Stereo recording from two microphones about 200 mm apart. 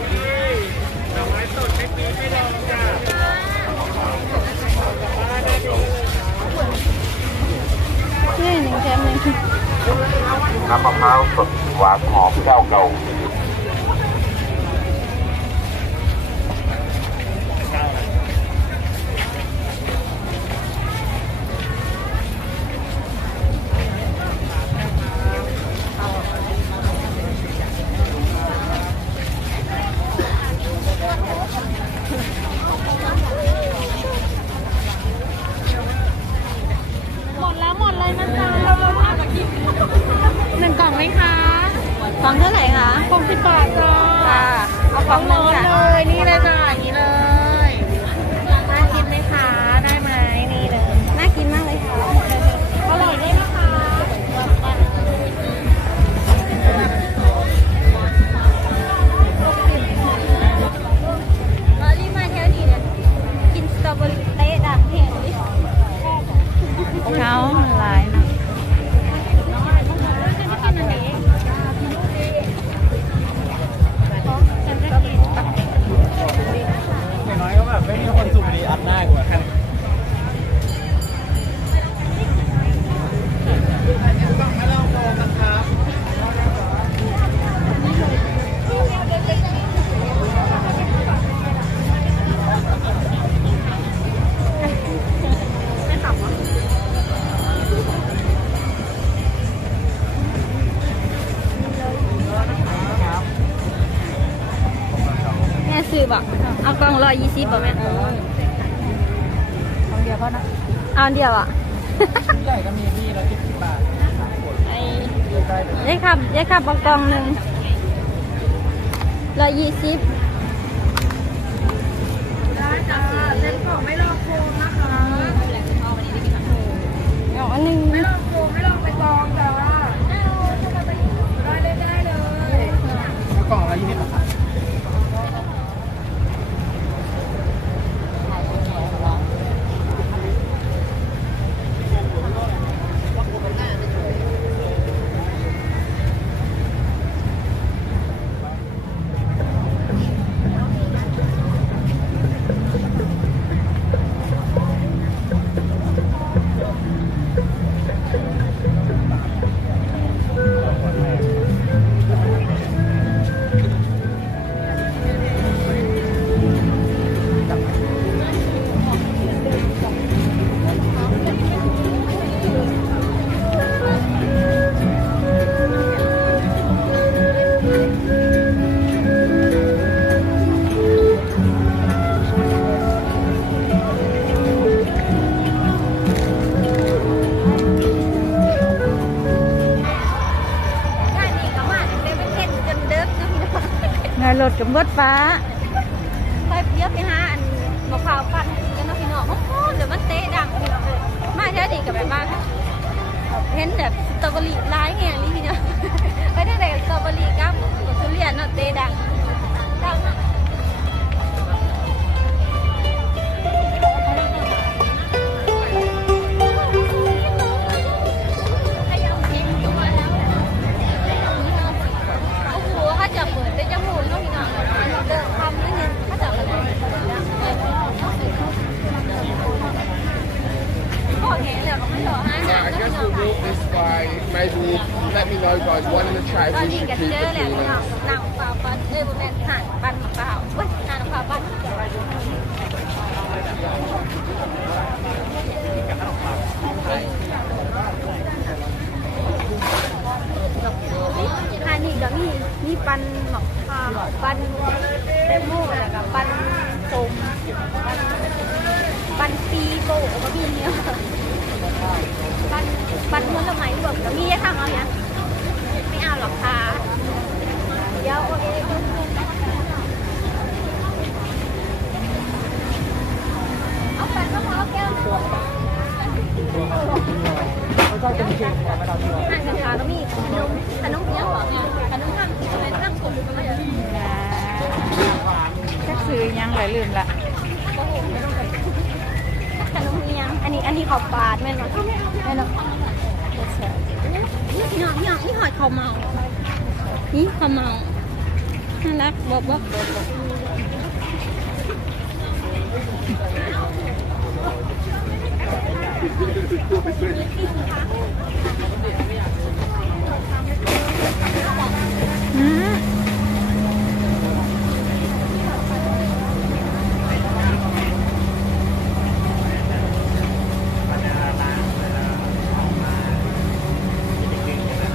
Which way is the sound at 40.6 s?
50° right (ahead or behind).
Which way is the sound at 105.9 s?
30° left (ahead or behind).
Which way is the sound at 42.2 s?
25° left (ahead or behind).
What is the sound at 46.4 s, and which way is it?
Vehicle, 55° right (ahead or behind).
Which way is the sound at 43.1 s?
35° right (ahead or behind).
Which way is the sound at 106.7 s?
45° left (ahead or behind).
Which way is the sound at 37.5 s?
30° right (ahead or behind).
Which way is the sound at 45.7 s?
40° right (ahead or behind).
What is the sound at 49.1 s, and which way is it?
Music, 55° right (ahead or behind).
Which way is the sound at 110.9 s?
10° left (ahead or behind).